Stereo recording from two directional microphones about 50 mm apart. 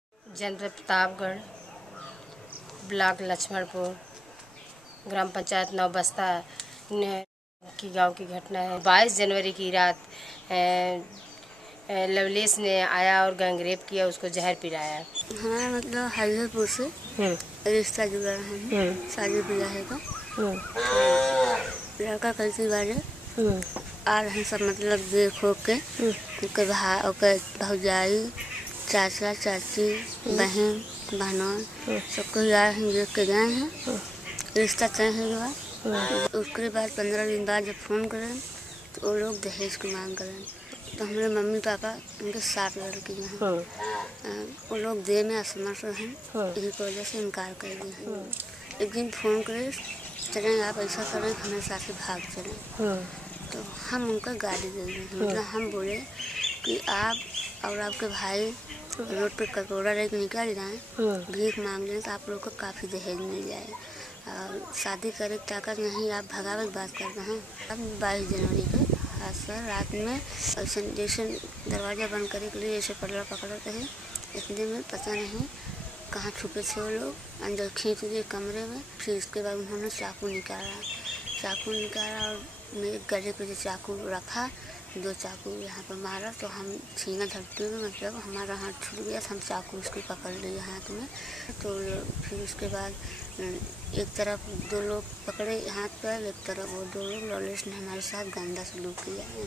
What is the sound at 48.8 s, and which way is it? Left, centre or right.
Speech, centre.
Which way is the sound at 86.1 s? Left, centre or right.
Centre.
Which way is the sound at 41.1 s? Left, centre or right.
Centre.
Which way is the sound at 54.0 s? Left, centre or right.
Centre.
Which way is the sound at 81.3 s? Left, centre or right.
Centre.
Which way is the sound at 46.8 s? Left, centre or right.
Left.